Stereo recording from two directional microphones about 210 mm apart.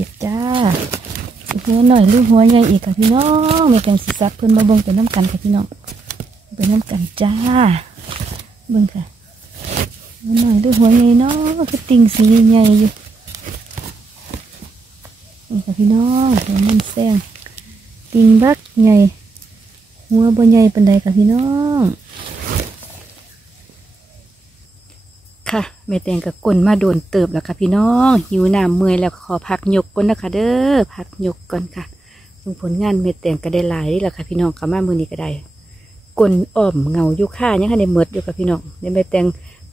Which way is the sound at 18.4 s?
15° right (ahead or behind).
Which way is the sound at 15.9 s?
25° right (ahead or behind).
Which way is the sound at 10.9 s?
40° right (ahead or behind).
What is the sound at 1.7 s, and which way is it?
Speech, 25° right (ahead or behind).